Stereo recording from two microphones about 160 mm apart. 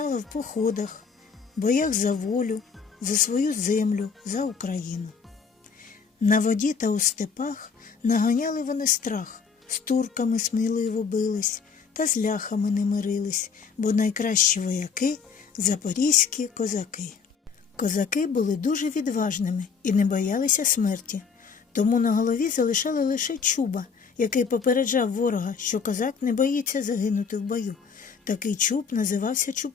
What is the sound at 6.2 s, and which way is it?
Speech, 55° left (ahead or behind).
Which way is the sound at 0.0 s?
55° left (ahead or behind).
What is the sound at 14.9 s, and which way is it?
Music, 55° left (ahead or behind).